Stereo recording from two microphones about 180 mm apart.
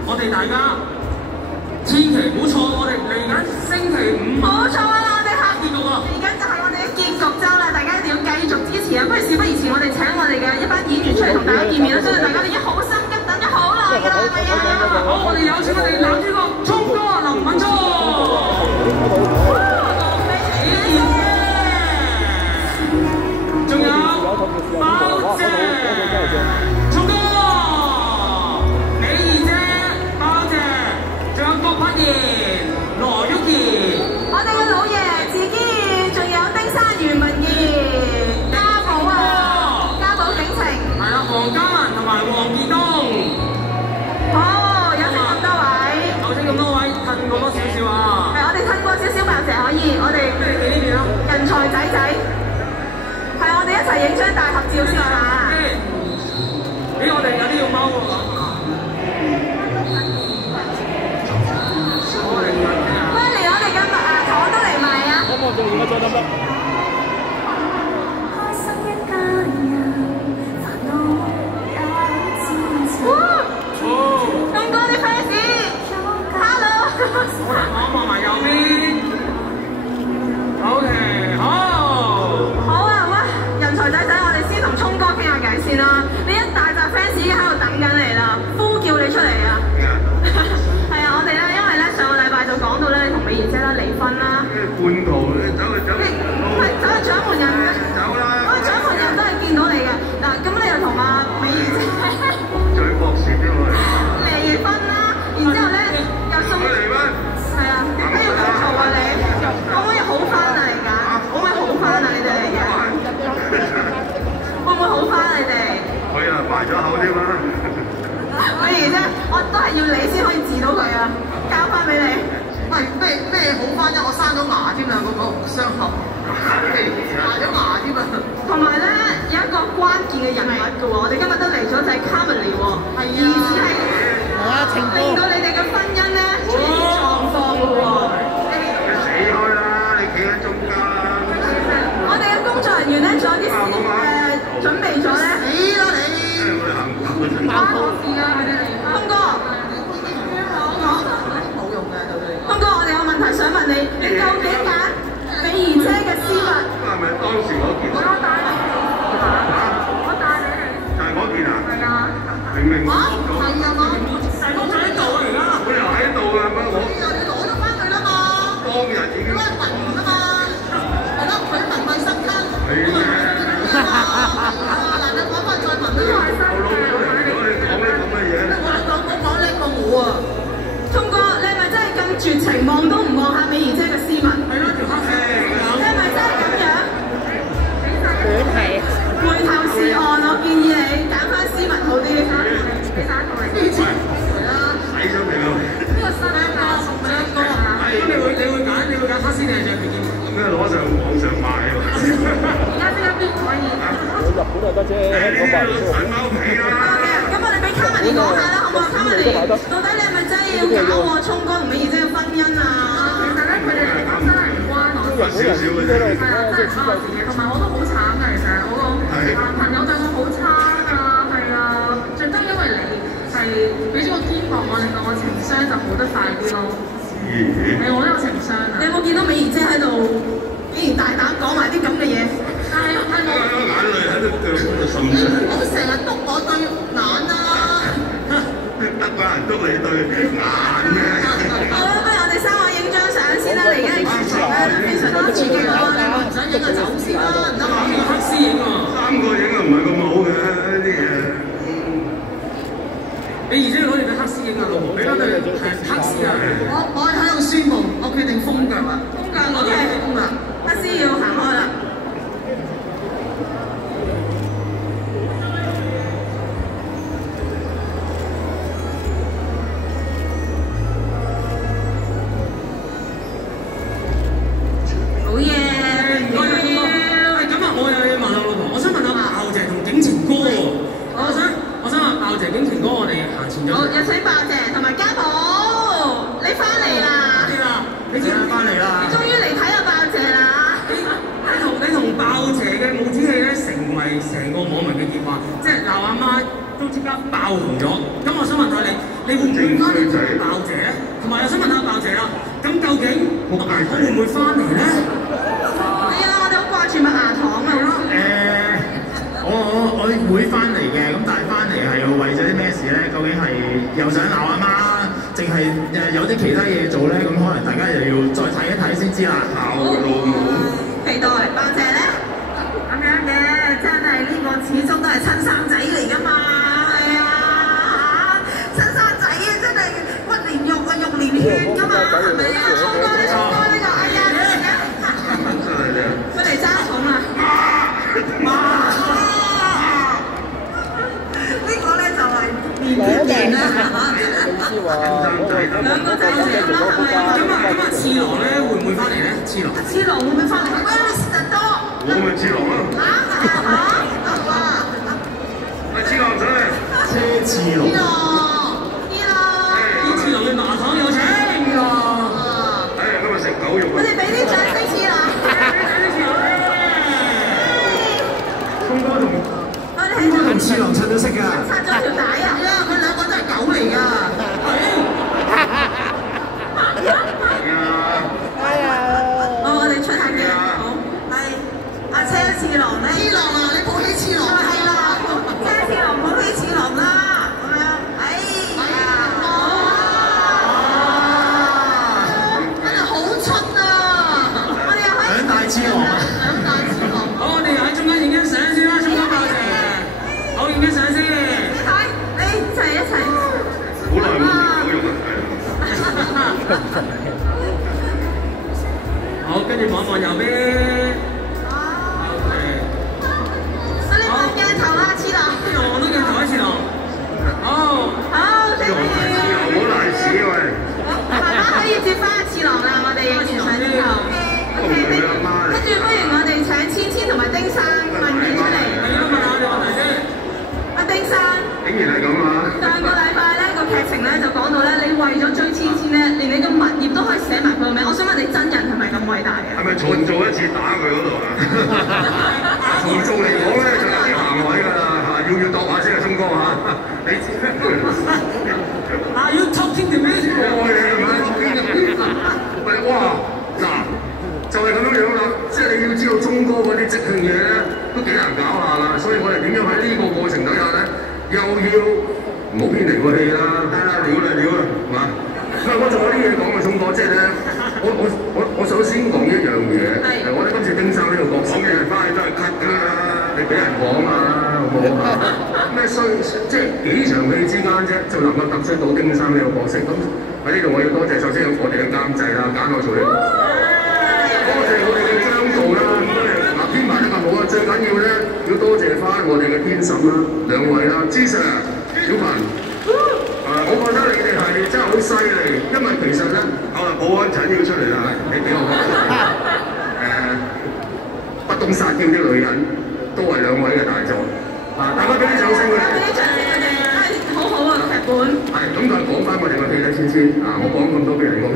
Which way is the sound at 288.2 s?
20° left (ahead or behind).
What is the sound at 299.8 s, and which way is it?
A man's voice, 15° left (ahead or behind).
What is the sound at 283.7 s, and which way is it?
Speech, 20° left (ahead or behind).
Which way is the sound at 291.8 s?
15° left (ahead or behind).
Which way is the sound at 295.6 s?
15° left (ahead or behind).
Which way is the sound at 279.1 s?
20° left (ahead or behind).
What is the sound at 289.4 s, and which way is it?
Music, 20° left (ahead or behind).